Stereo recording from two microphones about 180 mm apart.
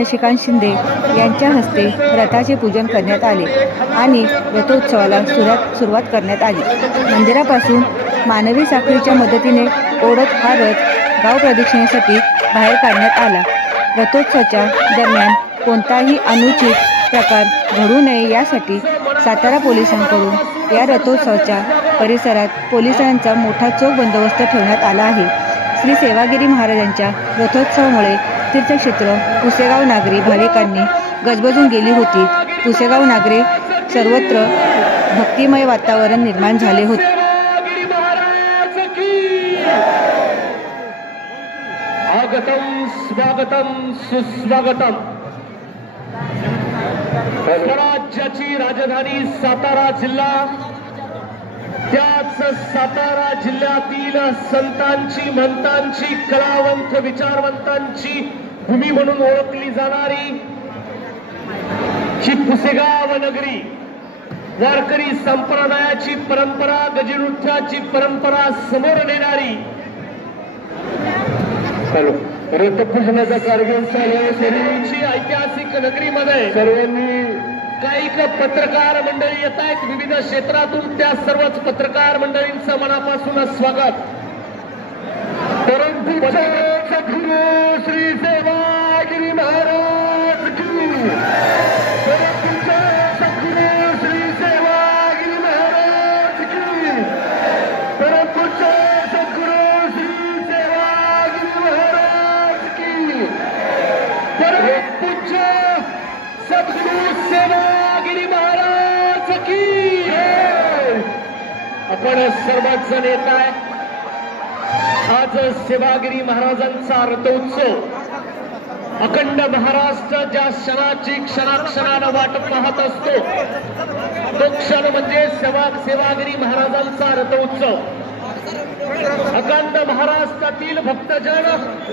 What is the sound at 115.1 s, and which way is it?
A man's voice, 55° left (ahead or behind).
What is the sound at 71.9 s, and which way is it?
A man's voice, 55° left (ahead or behind).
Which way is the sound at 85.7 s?
60° left (ahead or behind).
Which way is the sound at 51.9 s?
55° left (ahead or behind).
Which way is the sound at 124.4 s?
60° left (ahead or behind).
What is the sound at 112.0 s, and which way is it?
A man's voice, 55° left (ahead or behind).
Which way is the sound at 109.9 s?
60° left (ahead or behind).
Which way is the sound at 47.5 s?
60° left (ahead or behind).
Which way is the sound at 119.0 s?
60° left (ahead or behind).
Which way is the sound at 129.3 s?
60° left (ahead or behind).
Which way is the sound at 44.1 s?
65° left (ahead or behind).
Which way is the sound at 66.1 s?
60° left (ahead or behind).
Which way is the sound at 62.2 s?
60° left (ahead or behind).